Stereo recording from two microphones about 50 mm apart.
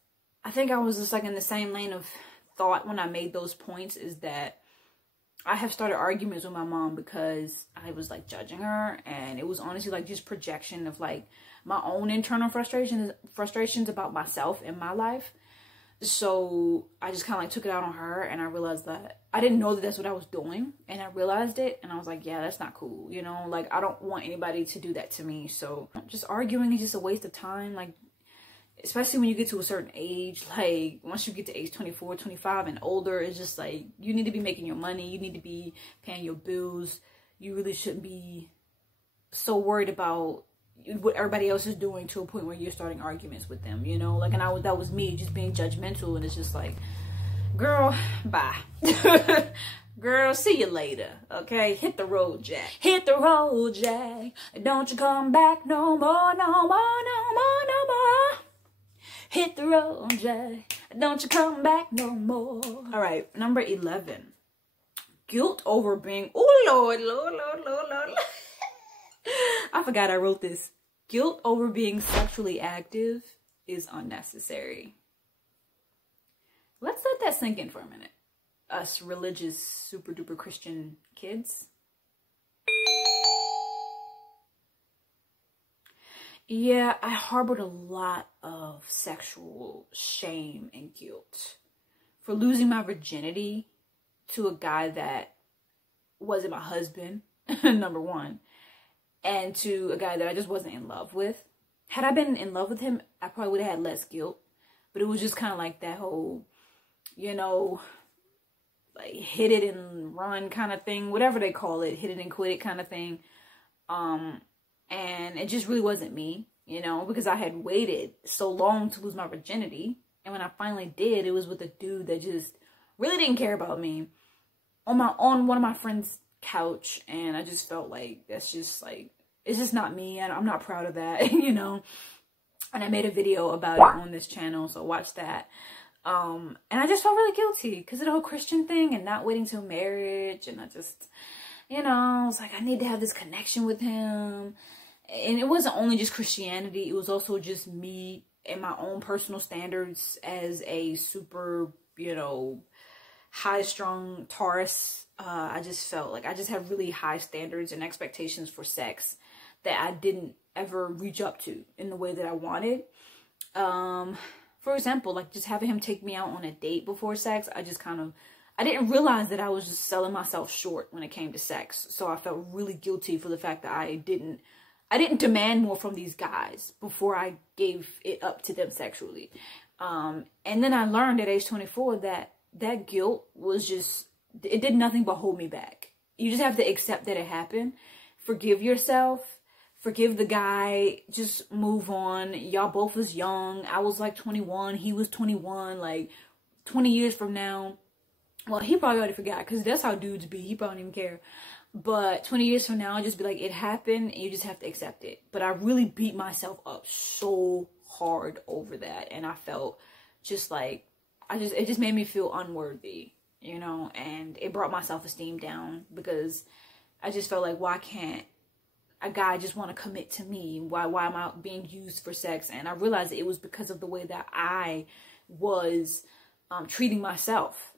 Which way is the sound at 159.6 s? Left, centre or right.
Left.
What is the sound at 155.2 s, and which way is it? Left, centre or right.
A woman's voice, centre.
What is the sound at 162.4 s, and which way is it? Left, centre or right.
Speech, left.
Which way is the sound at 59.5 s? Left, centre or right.
Left.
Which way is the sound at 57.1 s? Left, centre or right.
Left.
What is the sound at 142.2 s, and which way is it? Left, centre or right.
A woman's voice, left.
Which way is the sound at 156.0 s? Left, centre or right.
Left.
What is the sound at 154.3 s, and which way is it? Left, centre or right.
A woman's voice, left.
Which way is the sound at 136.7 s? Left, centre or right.
Left.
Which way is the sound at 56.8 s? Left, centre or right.
Centre.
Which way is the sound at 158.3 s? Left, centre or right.
Left.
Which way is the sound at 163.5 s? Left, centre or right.
Centre.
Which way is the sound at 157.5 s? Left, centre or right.
Centre.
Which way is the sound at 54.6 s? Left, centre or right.
Left.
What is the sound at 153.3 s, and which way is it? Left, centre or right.
Speech, centre.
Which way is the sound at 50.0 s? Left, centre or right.
Centre.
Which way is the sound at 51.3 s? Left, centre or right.
Left.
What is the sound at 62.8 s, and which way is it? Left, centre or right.
Speech, left.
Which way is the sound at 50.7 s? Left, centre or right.
Left.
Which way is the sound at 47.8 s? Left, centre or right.
Left.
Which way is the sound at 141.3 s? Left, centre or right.
Left.